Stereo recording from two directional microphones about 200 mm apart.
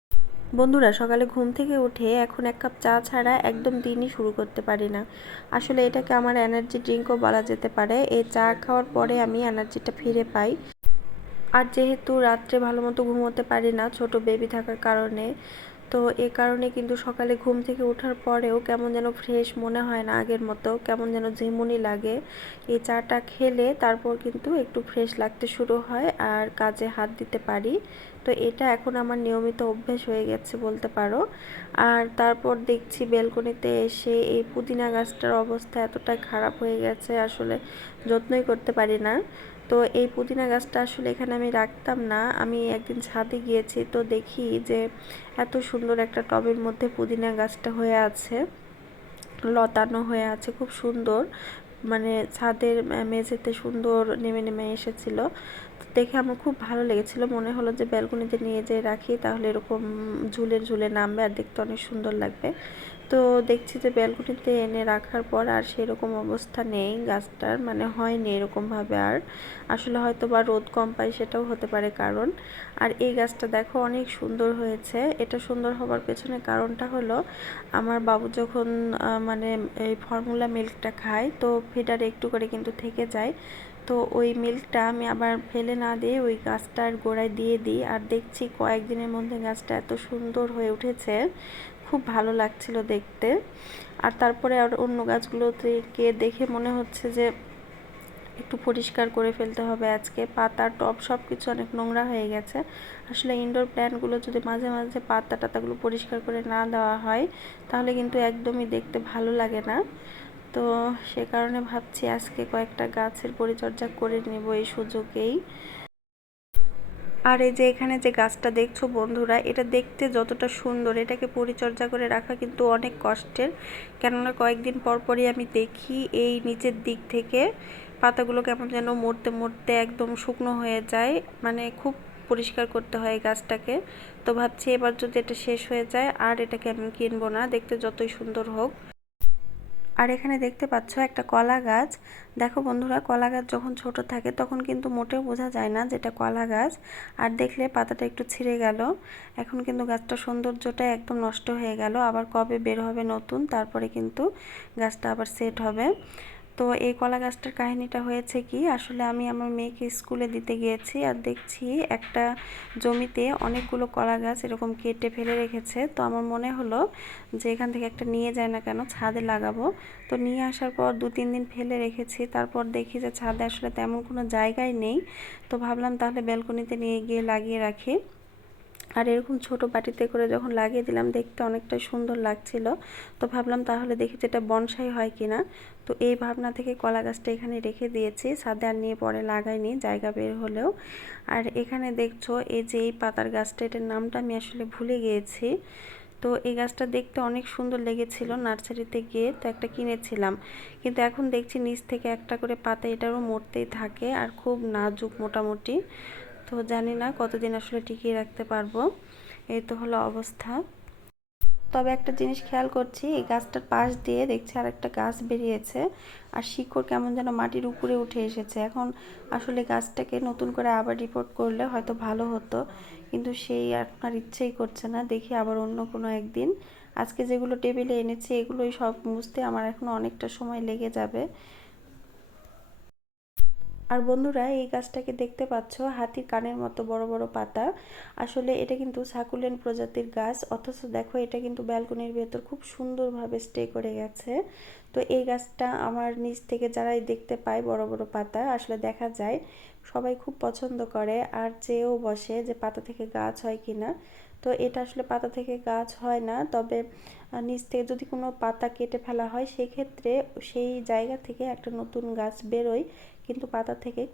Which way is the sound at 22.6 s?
15° left (ahead or behind).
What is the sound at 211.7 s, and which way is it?
Speech, 5° left (ahead or behind).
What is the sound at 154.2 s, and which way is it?
Speech, 10° left (ahead or behind).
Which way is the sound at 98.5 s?
10° left (ahead or behind).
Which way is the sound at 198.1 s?
5° left (ahead or behind).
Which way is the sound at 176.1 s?
10° left (ahead or behind).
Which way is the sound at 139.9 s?
10° left (ahead or behind).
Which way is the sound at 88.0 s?
10° left (ahead or behind).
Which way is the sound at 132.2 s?
5° left (ahead or behind).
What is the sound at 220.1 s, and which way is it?
Speech, centre (ahead or behind).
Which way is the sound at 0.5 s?
25° left (ahead or behind).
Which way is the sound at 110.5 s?
15° left (ahead or behind).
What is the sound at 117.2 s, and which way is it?
Speech, 15° left (ahead or behind).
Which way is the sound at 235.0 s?
5° left (ahead or behind).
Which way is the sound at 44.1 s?
15° left (ahead or behind).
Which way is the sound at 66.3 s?
15° left (ahead or behind).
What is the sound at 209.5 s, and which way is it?
A woman's voice, 10° left (ahead or behind).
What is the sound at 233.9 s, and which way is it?
A woman's voice, 5° right (ahead or behind).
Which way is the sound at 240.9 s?
5° left (ahead or behind).